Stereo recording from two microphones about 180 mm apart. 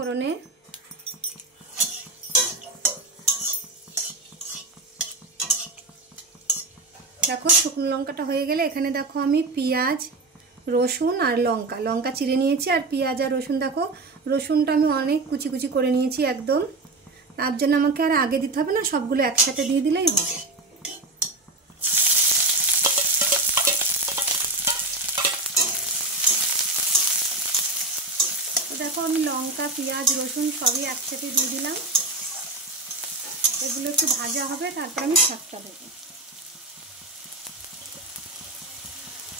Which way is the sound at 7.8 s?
60° right (ahead or behind).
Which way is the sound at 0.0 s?
75° right (ahead or behind).